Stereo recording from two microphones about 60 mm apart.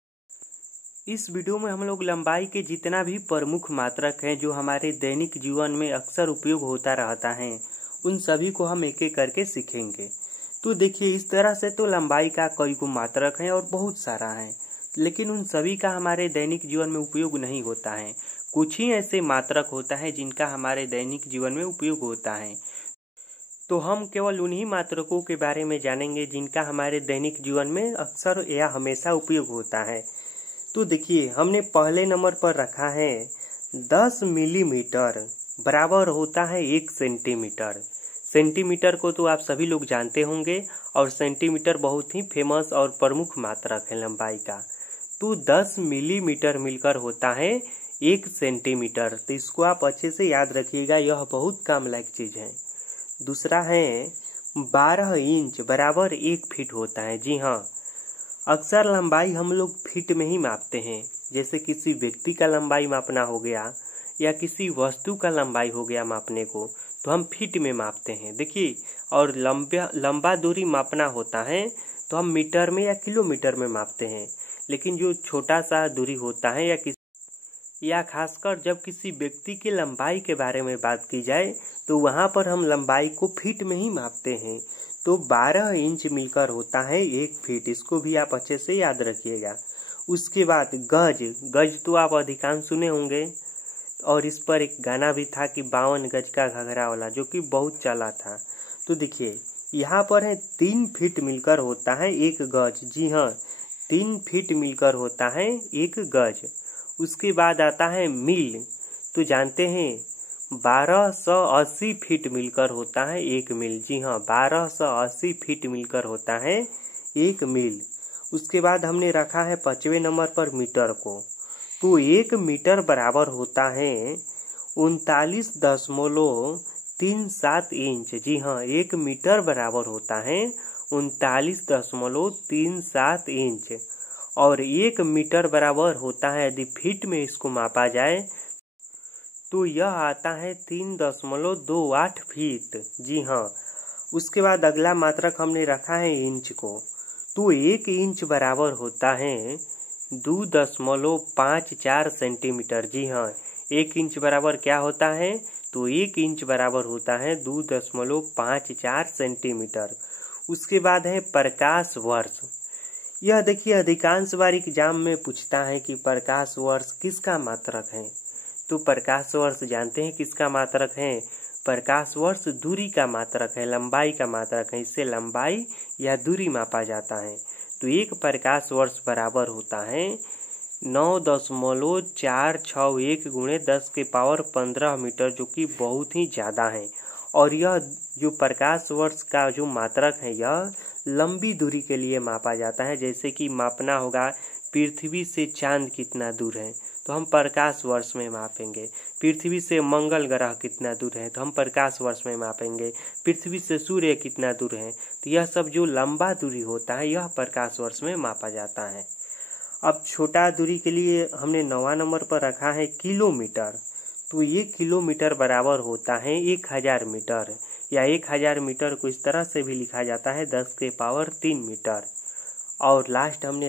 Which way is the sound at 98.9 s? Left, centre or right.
Left.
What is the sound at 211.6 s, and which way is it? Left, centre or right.
Speech, left.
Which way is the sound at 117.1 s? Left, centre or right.
Left.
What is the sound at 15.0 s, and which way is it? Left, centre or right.
Speech, left.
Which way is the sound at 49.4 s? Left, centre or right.
Left.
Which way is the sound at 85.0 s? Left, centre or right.
Left.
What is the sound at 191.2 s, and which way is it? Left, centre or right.
Speech, left.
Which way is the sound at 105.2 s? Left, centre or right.
Left.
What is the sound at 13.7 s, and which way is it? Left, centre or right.
Speech, left.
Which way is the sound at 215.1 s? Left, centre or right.
Left.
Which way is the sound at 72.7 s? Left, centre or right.
Left.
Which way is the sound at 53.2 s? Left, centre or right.
Left.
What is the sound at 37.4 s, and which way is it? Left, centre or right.
A man's voice, centre.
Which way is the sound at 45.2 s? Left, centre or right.
Left.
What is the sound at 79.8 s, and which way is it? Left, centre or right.
Speech, left.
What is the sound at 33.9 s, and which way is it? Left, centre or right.
Speech, left.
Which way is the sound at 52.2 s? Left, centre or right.
Left.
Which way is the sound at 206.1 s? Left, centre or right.
Left.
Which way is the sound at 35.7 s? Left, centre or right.
Left.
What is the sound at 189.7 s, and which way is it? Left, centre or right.
Speech, left.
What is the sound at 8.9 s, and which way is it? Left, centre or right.
Speech, left.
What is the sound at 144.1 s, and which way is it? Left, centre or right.
Speech, left.